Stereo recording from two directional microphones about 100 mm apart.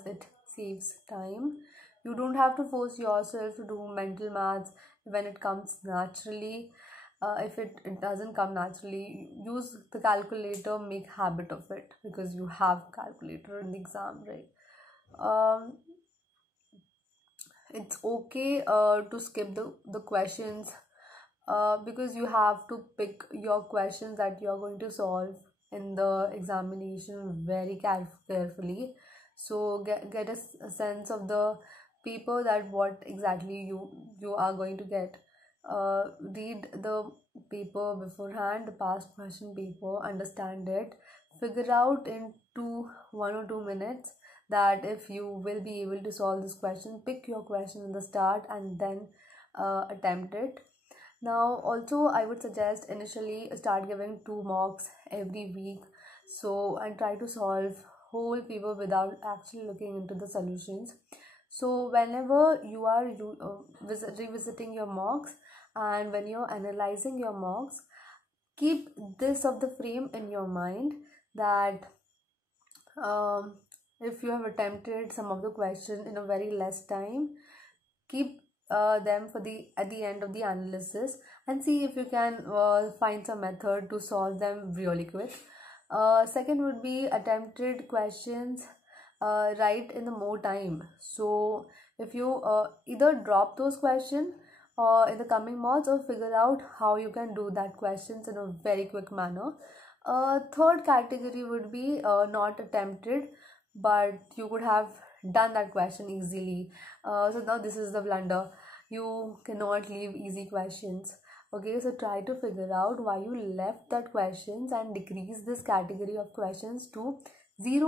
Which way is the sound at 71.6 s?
20° right (ahead or behind).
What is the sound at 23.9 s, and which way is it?
Speech, 20° right (ahead or behind).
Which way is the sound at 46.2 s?
25° right (ahead or behind).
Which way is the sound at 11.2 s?
15° right (ahead or behind).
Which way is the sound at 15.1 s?
30° right (ahead or behind).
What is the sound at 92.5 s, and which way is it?
A woman's voice, 25° right (ahead or behind).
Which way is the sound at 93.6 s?
35° right (ahead or behind).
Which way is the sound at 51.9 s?
10° right (ahead or behind).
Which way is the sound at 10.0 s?
20° right (ahead or behind).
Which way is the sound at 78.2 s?
20° right (ahead or behind).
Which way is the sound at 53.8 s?
10° right (ahead or behind).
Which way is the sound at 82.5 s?
35° right (ahead or behind).